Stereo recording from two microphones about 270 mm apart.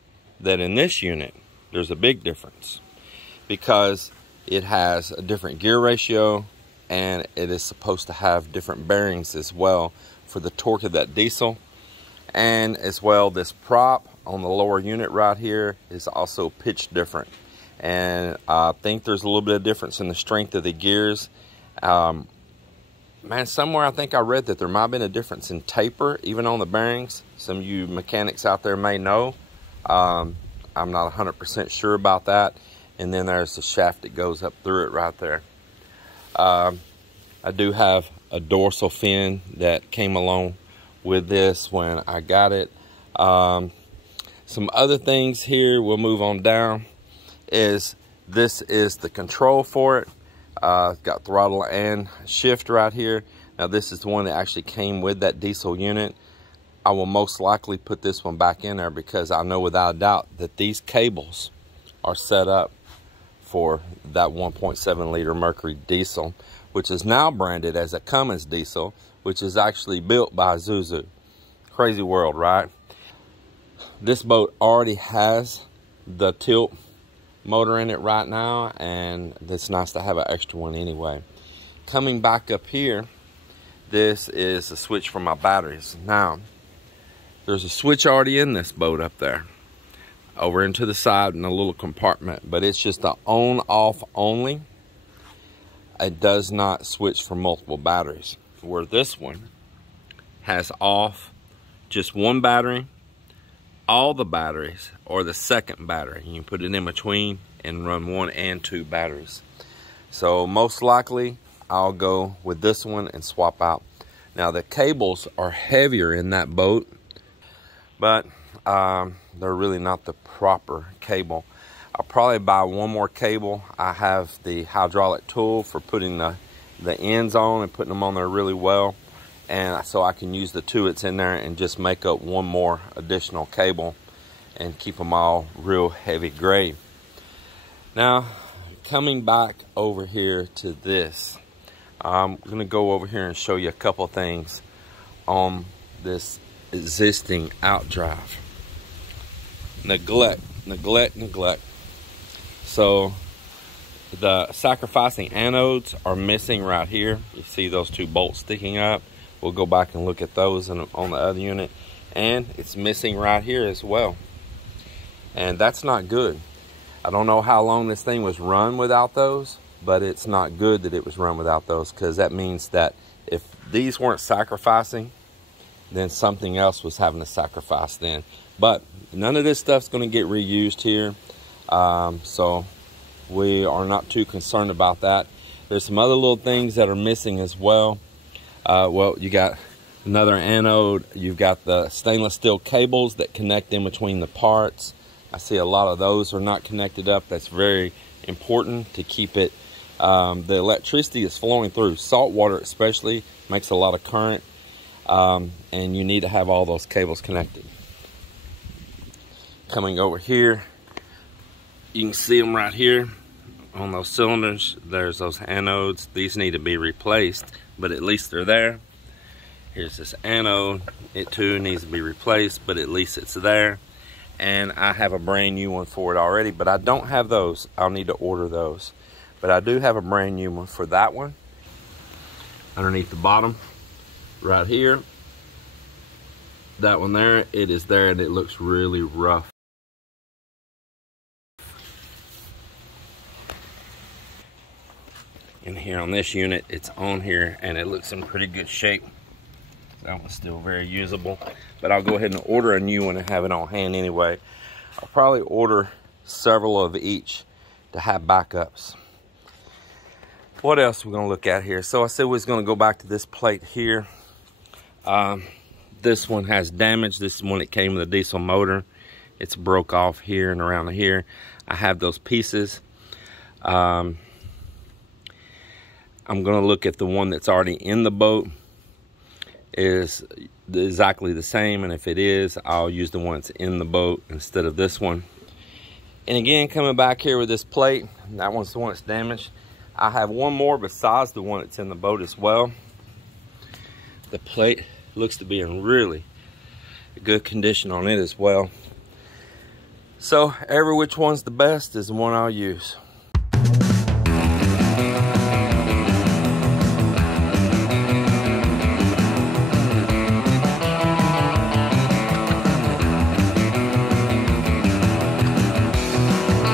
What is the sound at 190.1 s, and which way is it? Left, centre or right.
Speech, left.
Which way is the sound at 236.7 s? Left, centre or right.
Left.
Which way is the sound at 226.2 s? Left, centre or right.
Centre.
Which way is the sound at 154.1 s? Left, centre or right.
Centre.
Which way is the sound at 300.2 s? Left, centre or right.
Centre.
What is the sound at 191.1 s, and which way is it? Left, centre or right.
Speech, centre.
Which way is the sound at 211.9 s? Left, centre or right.
Centre.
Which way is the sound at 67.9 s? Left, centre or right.
Centre.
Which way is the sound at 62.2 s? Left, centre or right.
Right.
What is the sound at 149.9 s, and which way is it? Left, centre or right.
Speech, centre.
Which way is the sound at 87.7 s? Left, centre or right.
Centre.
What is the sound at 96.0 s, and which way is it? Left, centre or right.
Speech, centre.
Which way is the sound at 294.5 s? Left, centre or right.
Right.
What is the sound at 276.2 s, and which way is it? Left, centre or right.
Speech, centre.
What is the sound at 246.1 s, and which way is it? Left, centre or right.
Speech, centre.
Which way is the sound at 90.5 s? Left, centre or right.
Centre.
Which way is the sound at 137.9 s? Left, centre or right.
Right.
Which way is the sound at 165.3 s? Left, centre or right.
Centre.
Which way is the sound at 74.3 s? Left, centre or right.
Centre.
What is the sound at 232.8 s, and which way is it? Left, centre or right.
Speech, centre.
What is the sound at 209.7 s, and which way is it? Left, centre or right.
Speech, centre.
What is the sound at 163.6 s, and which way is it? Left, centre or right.
Speech, centre.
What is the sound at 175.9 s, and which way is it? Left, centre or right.
Speech, centre.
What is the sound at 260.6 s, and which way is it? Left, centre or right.
Speech, centre.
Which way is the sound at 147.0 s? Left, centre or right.
Centre.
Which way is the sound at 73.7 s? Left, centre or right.
Centre.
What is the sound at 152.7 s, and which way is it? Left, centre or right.
Speech, centre.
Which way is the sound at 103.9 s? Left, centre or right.
Centre.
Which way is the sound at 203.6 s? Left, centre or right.
Centre.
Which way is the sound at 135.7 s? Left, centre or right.
Centre.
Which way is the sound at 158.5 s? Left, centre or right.
Centre.